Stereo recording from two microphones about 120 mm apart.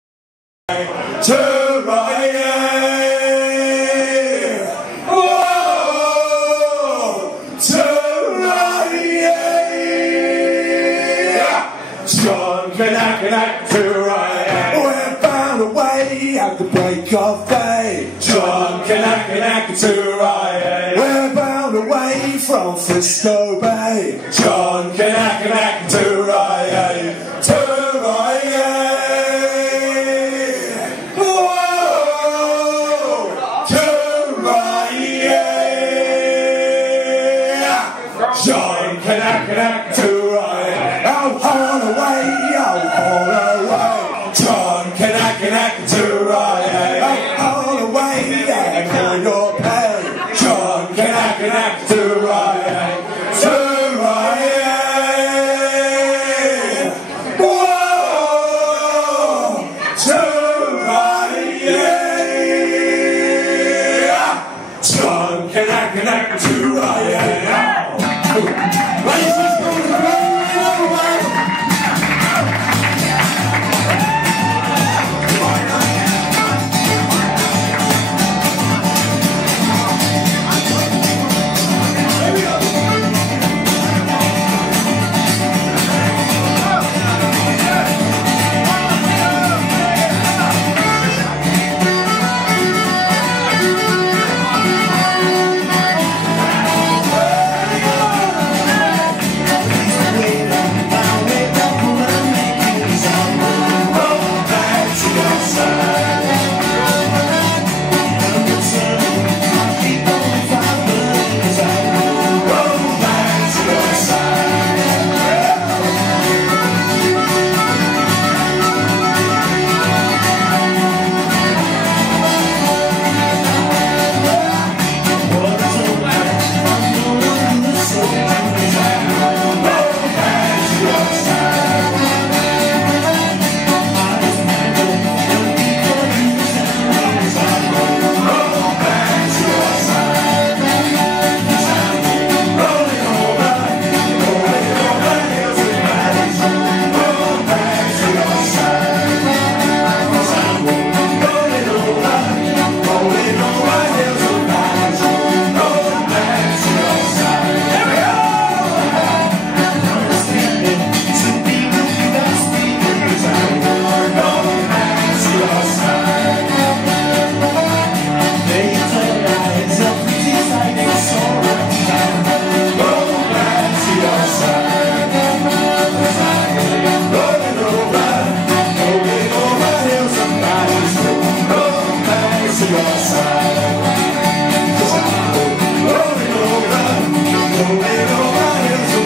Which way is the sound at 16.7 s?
Centre (ahead or behind).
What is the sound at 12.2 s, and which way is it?
Music, centre (ahead or behind).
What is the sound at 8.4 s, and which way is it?
Music, centre (ahead or behind).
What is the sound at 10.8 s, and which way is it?
A capella, centre (ahead or behind).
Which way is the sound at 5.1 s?
Centre (ahead or behind).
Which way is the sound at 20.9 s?
Centre (ahead or behind).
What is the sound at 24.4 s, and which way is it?
Mantra, centre (ahead or behind).